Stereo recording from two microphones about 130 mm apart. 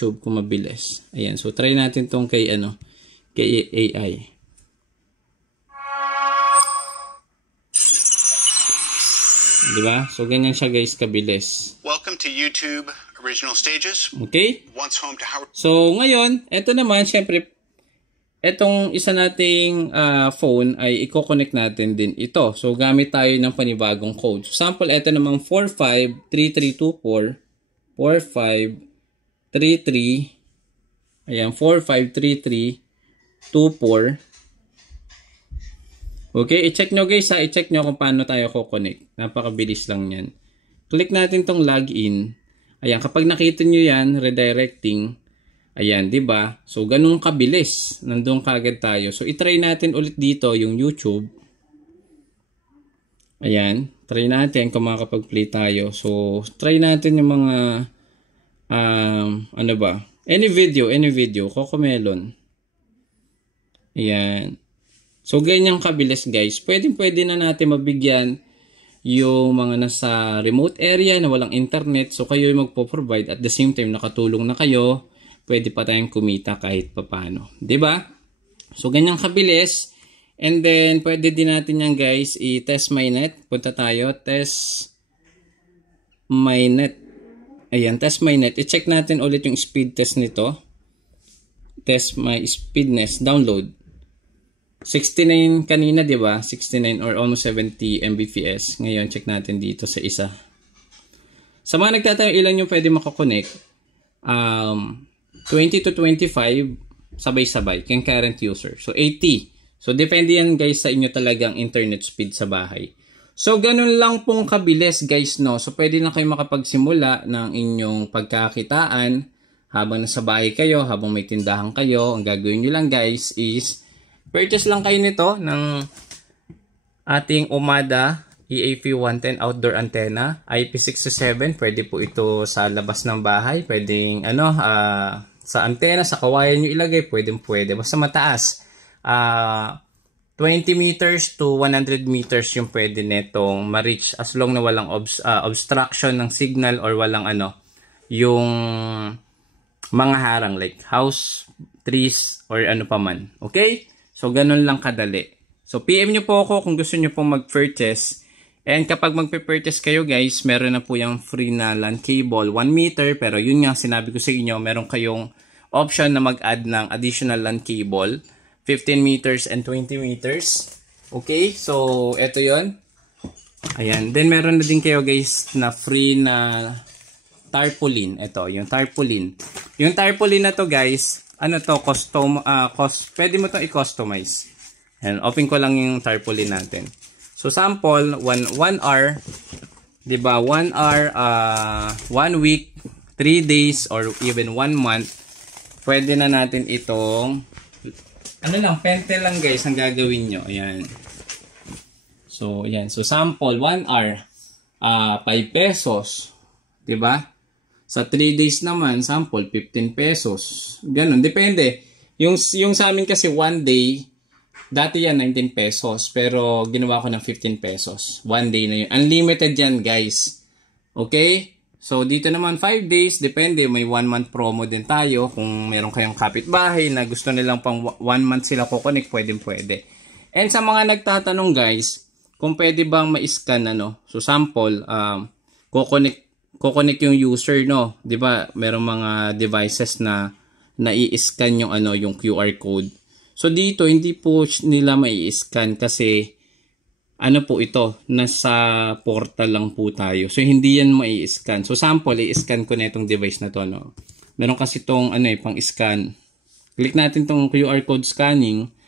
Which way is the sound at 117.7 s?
30° right (ahead or behind).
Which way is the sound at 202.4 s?
50° right (ahead or behind).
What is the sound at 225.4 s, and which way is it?
Speech, 20° right (ahead or behind).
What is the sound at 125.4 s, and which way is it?
Speech, 5° right (ahead or behind).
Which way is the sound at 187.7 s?
20° right (ahead or behind).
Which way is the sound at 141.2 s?
20° right (ahead or behind).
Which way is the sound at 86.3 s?
55° right (ahead or behind).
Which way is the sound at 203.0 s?
35° right (ahead or behind).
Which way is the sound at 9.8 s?
65° right (ahead or behind).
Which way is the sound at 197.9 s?
55° right (ahead or behind).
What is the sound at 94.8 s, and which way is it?
Speech, 45° right (ahead or behind).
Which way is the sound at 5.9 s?
15° right (ahead or behind).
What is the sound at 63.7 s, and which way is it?
Speech, 55° right (ahead or behind).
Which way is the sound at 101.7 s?
50° right (ahead or behind).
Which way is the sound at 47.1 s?
45° right (ahead or behind).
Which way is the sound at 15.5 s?
55° right (ahead or behind).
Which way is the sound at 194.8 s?
Centre (ahead or behind).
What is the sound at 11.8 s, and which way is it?
Speech, 10° right (ahead or behind).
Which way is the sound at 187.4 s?
35° right (ahead or behind).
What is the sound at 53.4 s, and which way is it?
Speech, 55° right (ahead or behind).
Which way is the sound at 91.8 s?
50° right (ahead or behind).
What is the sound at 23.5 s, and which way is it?
Speech, 40° right (ahead or behind).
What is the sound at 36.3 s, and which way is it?
Speech, 45° right (ahead or behind).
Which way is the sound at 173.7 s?
20° right (ahead or behind).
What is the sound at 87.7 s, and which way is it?
Speech, 55° right (ahead or behind).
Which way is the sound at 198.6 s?
80° right.